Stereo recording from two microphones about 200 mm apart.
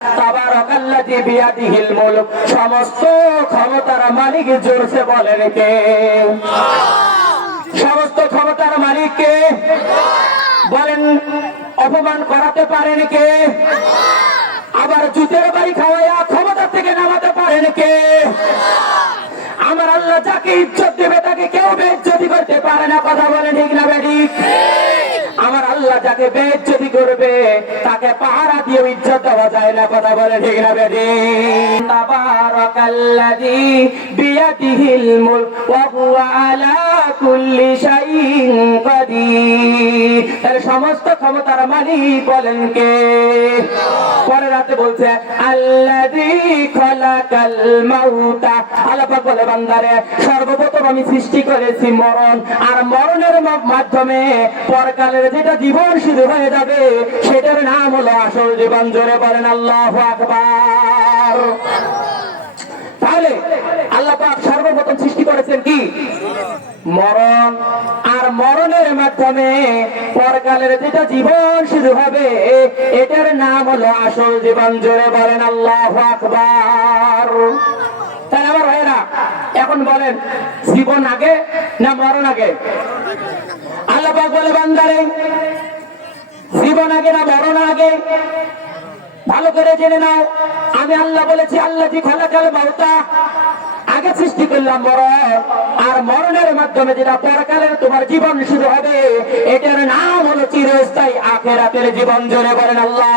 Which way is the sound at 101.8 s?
55° left (ahead or behind).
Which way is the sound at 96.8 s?
55° left (ahead or behind).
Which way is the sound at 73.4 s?
55° left (ahead or behind).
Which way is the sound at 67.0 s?
55° left (ahead or behind).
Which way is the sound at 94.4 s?
55° left (ahead or behind).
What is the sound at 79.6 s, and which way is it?
A man's voice, 55° left (ahead or behind).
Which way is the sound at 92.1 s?
55° left (ahead or behind).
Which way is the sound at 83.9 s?
55° left (ahead or behind).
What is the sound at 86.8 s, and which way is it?
A man's voice, 60° left (ahead or behind).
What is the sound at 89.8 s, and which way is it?
A man's voice, 55° left (ahead or behind).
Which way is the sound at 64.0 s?
60° left (ahead or behind).